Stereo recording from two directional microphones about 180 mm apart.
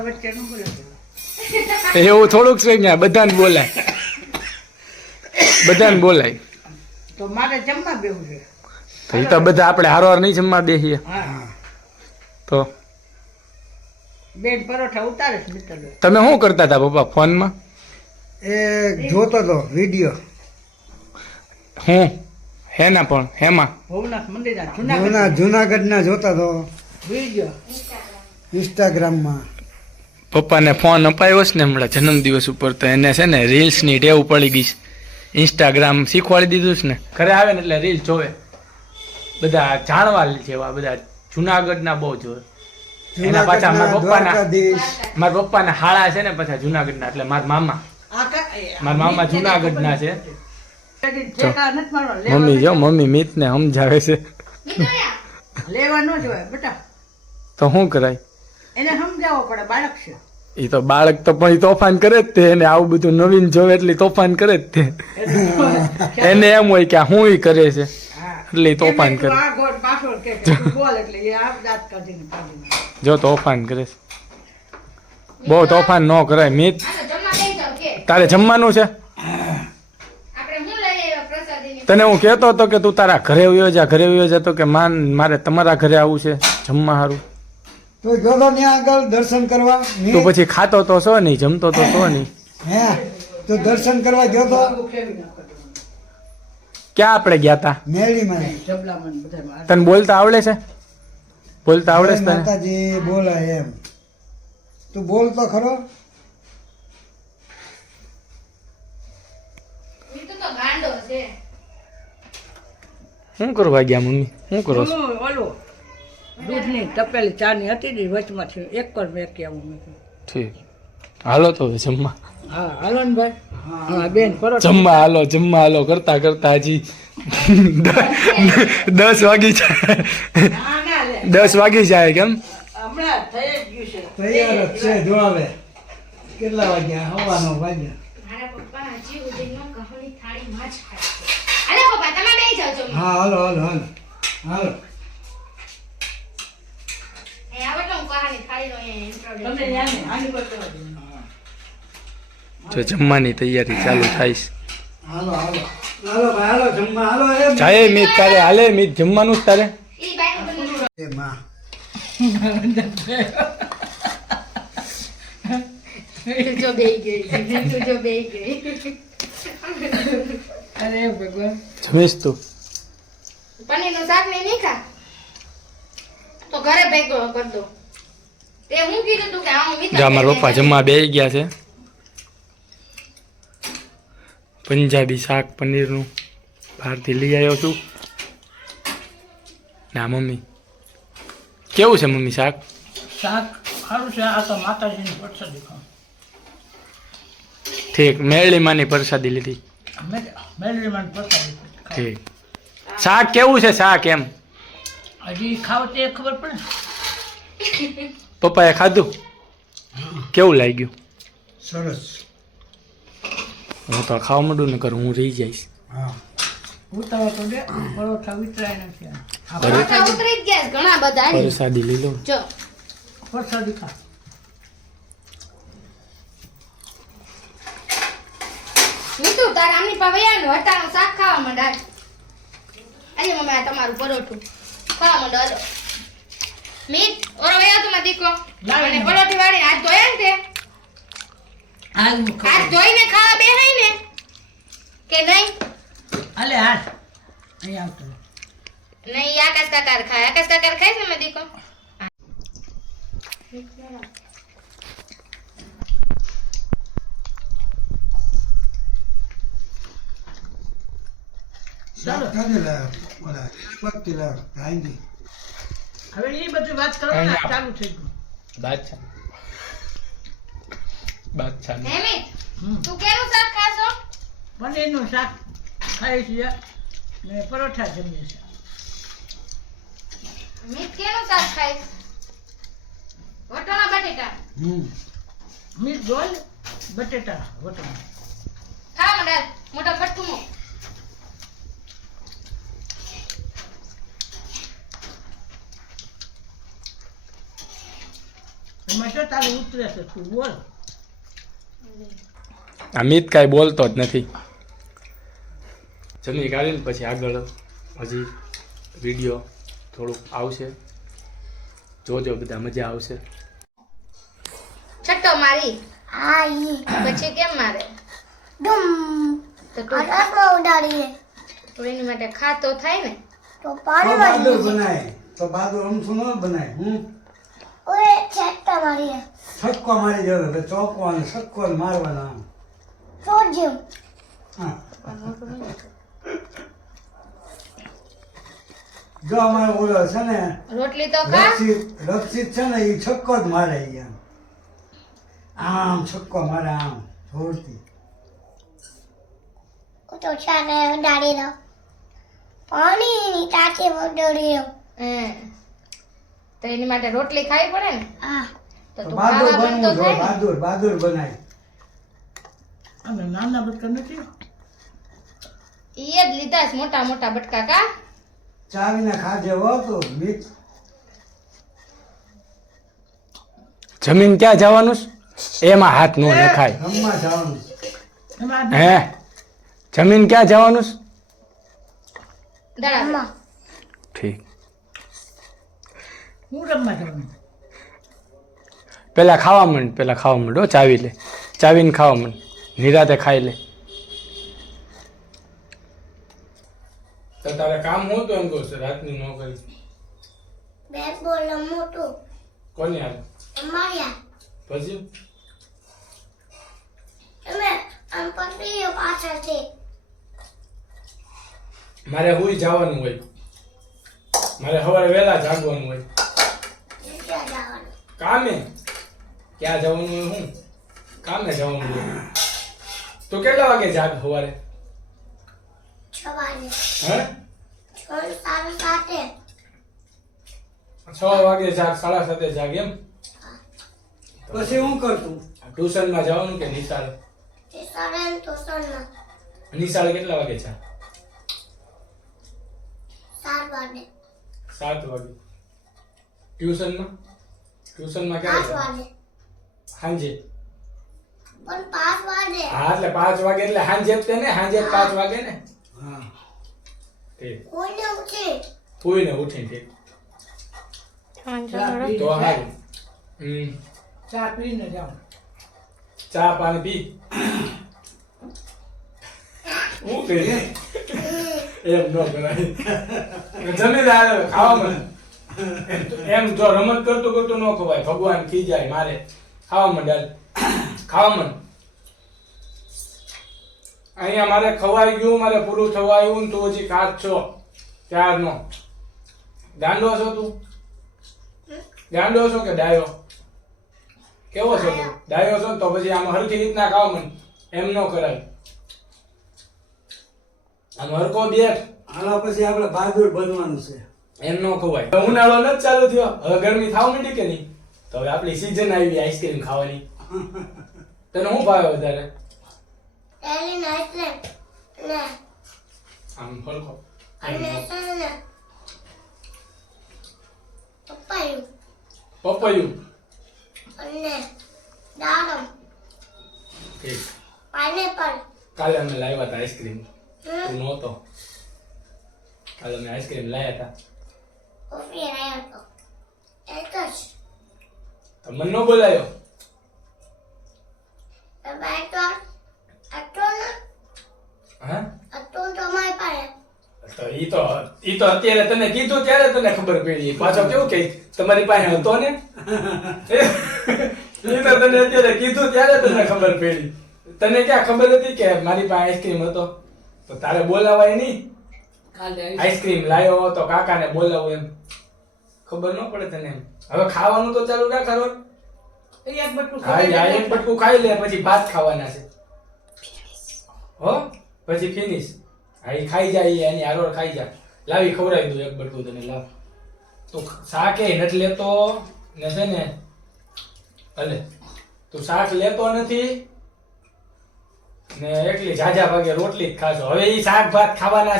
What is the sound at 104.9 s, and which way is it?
Speech, 45° left (ahead or behind).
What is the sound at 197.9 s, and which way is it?
A man's voice, 10° left (ahead or behind).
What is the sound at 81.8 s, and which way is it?
Speech, 10° left (ahead or behind).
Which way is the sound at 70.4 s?
Centre (ahead or behind).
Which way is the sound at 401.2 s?
10° left (ahead or behind).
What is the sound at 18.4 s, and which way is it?
Speech, 15° left (ahead or behind).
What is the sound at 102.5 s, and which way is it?
Speech, 45° left (ahead or behind).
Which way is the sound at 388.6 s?
5° left (ahead or behind).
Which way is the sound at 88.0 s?
35° left (ahead or behind).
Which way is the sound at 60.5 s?
10° left (ahead or behind).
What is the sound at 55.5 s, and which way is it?
A man's voice, 15° left (ahead or behind).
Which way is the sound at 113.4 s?
15° left (ahead or behind).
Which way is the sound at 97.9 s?
40° left (ahead or behind).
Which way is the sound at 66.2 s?
5° right (ahead or behind).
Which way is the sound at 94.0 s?
35° left (ahead or behind).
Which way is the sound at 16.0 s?
20° left (ahead or behind).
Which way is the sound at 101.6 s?
15° left (ahead or behind).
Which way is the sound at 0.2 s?
15° left (ahead or behind).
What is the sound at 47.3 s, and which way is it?
Speech, 5° right (ahead or behind).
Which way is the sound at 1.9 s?
25° left (ahead or behind).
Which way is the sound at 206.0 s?
Centre (ahead or behind).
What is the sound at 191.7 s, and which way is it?
A man's voice, centre (ahead or behind).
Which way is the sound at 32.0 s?
Centre (ahead or behind).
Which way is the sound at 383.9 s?
Centre (ahead or behind).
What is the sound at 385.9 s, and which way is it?
Sniff, centre (ahead or behind).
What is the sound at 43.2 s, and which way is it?
A man's voice, centre (ahead or behind).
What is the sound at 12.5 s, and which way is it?
Speech, 20° left (ahead or behind).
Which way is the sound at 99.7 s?
15° left (ahead or behind).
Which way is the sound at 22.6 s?
45° left (ahead or behind).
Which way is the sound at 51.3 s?
15° left (ahead or behind).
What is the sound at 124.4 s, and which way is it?
A man's voice, 30° left (ahead or behind).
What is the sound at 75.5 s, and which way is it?
A man's voice, 5° left (ahead or behind).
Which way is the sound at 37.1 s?
Centre (ahead or behind).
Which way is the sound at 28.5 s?
35° left (ahead or behind).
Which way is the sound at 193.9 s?
5° left (ahead or behind).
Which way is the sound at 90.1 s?
15° left (ahead or behind).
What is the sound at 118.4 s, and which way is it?
A man's voice, 30° left (ahead or behind).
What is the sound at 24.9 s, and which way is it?
A man's voice, 15° left (ahead or behind).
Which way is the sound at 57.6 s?
15° left (ahead or behind).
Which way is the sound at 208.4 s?
20° left (ahead or behind).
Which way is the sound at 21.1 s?
30° left (ahead or behind).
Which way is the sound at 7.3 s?
15° left (ahead or behind).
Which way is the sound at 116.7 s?
20° left (ahead or behind).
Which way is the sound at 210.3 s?
10° left (ahead or behind).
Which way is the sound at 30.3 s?
15° left (ahead or behind).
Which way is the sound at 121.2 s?
20° left (ahead or behind).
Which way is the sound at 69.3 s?
55° left (ahead or behind).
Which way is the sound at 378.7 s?
5° left (ahead or behind).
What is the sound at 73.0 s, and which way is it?
A man's voice, centre (ahead or behind).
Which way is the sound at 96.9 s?
10° left (ahead or behind).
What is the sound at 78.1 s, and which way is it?
Speech, 10° left (ahead or behind).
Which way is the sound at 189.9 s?
Centre (ahead or behind).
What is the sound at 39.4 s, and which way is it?
A man's voice, centre (ahead or behind).